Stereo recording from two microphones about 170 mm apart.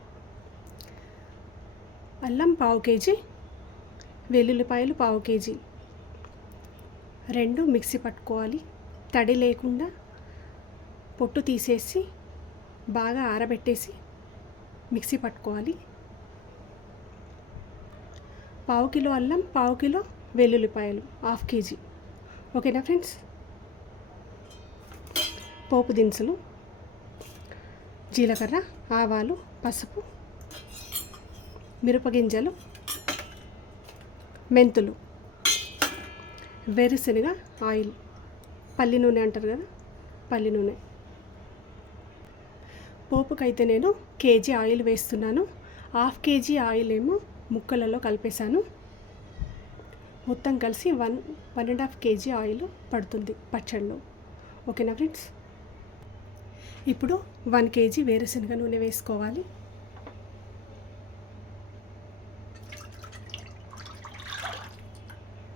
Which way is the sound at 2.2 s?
55° left (ahead or behind).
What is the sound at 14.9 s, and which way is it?
A woman's voice, 55° left (ahead or behind).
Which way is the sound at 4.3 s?
60° left (ahead or behind).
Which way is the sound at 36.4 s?
60° left (ahead or behind).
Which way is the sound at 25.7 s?
45° left (ahead or behind).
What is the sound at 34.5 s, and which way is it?
A woman's voice, 60° left (ahead or behind).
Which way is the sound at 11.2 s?
55° left (ahead or behind).